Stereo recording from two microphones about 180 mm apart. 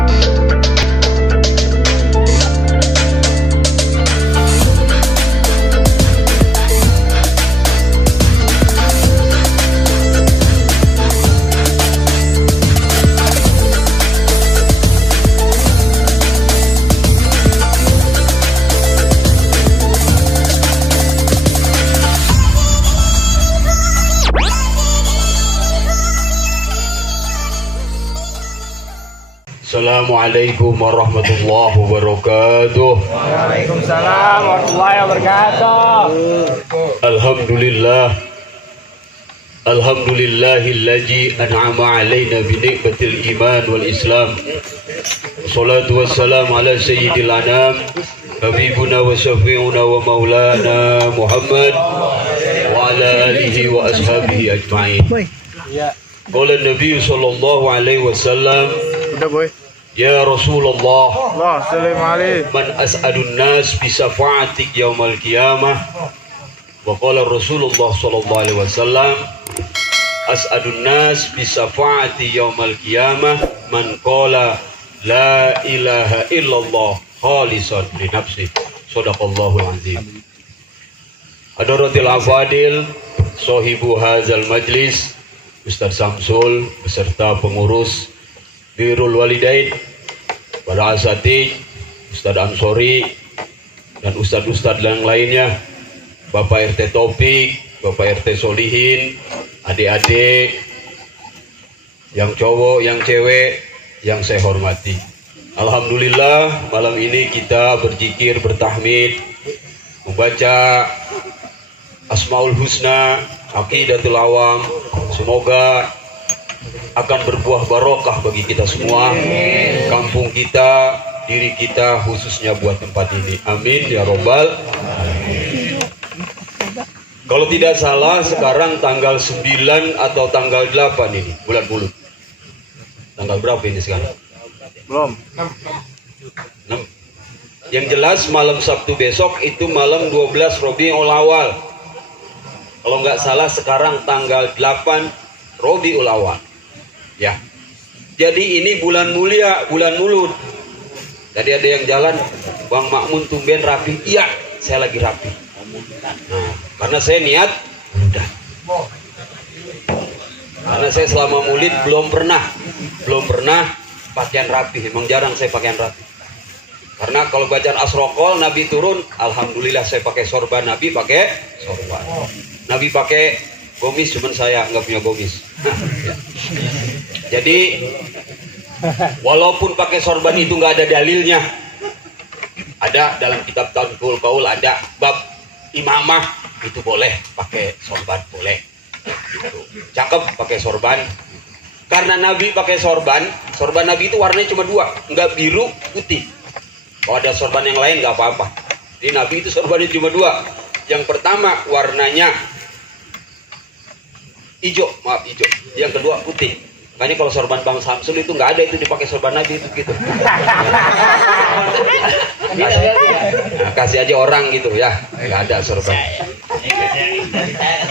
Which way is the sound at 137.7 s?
30° right (ahead or behind).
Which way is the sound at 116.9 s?
25° right (ahead or behind).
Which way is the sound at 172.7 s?
25° right (ahead or behind).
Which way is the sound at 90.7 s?
25° right (ahead or behind).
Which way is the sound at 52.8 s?
25° right (ahead or behind).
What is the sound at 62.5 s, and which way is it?
A man's voice, 25° right (ahead or behind).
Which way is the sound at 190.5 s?
25° right (ahead or behind).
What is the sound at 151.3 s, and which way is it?
A man's voice, 25° right (ahead or behind).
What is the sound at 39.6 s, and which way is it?
A man's voice, 25° right (ahead or behind).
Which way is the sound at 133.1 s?
25° right (ahead or behind).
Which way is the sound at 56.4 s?
25° right (ahead or behind).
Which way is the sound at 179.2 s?
25° right (ahead or behind).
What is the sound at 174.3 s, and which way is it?
A man's voice, 30° right (ahead or behind).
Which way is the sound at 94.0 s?
25° right (ahead or behind).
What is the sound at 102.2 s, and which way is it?
A man's voice, 30° right (ahead or behind).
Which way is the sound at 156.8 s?
25° right (ahead or behind).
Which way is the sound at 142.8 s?
25° right (ahead or behind).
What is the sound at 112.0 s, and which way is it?
Speech, 25° right (ahead or behind).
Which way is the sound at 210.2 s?
20° left (ahead or behind).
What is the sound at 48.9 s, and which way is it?
A man's voice, 30° right (ahead or behind).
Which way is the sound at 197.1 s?
25° right (ahead or behind).